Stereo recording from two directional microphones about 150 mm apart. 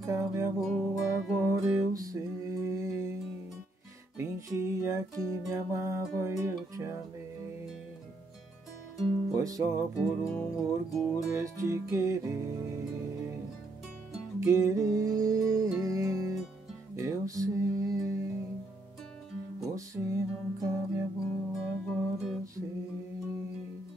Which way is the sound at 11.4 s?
20° right (ahead or behind).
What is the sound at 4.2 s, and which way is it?
Music, 20° right (ahead or behind).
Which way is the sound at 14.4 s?
20° right (ahead or behind).